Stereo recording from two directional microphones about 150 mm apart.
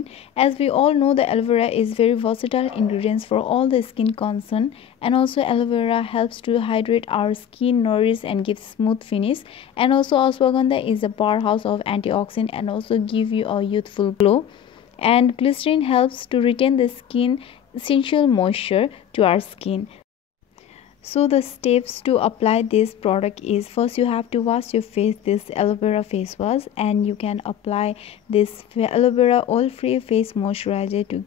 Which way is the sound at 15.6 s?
40° left (ahead or behind).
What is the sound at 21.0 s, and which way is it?
A woman's voice, 40° left (ahead or behind).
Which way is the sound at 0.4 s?
40° left (ahead or behind).